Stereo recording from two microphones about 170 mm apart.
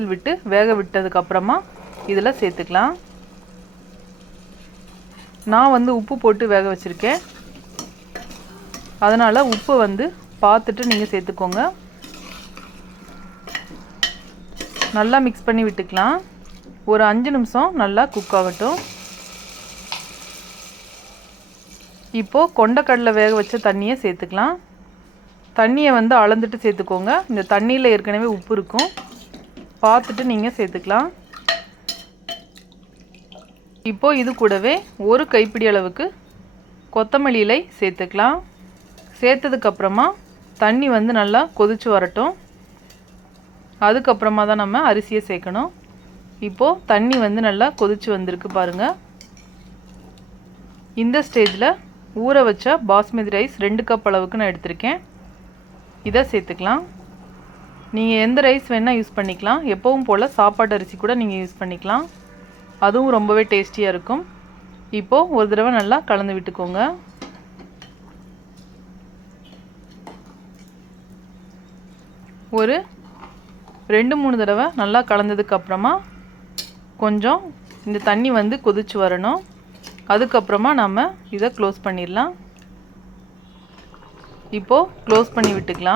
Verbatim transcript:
விட்டு வேக விட்டதுக்கப்புறமா இதில் சேர்த்துக்கலாம். நான் வந்து உப்பு போட்டு வேக வச்சுருக்கேன், அதனால் உப்பு வந்து பார்த்துட்டு நீங்கள் சேர்த்துக்கோங்க. நல்லா மிக்ஸ் பண்ணி விட்டுக்கலாம். ஒரு அஞ்சு நிமிஷம் நல்லா குக் ஆகட்டும். இப்போது கொண்டைக்கடலை வேக வச்ச தண்ணியை சேர்த்துக்கலாம். தண்ணியை வந்து அளந்துட்டு சேர்த்துக்கோங்க. இந்த தண்ணியில் ஏற்கனவே உப்பு இருக்கும், பார்த்துட்டு நீங்கள் சேர்த்துக்கலாம். இப்போது இது கூடவே ஒரு கைப்பிடி அளவுக்கு கொத்தமல்லி இலை சேர்த்துக்கலாம். சேர்த்ததுக்கப்புறமா தண்ணி வந்து நல்லா கொதிச்சு வரட்டும். அதுக்கப்புறமா தான் நம்ம அரிசியை சேர்க்கணும். இப்போது தண்ணி வந்து நல்லா கொதிச்சு வந்திருக்கு பாருங்கள். இந்த ஸ்டேஜில் ஊற வச்ச பாஸ்மதி ரைஸ் ரெண்டு கப் அளவுக்கு நான் எடுத்திருக்கேன். இதை சேர்த்துக்கலாம். நீங்கள் எந்த ரைஸ் வேணால் யூஸ் பண்ணிக்கலாம். எப்பவும் போல் சாப்பாட்டு அரிசி கூட நீங்கள் யூஸ் பண்ணிக்கலாம், அதுவும் ரொம்பவே டேஸ்டியாக இருக்கும். இப்போது ஒரு தடவை நல்லா கலந்து விட்டுக்கோங்க. ஒரு ரெண்டு மூணு தடவை நல்லா கலந்ததுக்கப்புறமா கொஞ்சம் இந்த தண்ணி வந்து கொதிச்சு வரணும். அதுக்கப்புறமா நம்ம இதை க்ளோஸ் பண்ணிடலாம். இப்போது க்ளோஸ் பண்ணி விட்டுக்கலாம்.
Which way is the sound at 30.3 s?
10° left (ahead or behind).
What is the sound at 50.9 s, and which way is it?
Speech, 5° left (ahead or behind).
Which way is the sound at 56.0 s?
5° left (ahead or behind).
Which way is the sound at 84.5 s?
5° left (ahead or behind).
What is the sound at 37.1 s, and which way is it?
Speech, 5° left (ahead or behind).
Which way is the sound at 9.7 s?
10° left (ahead or behind).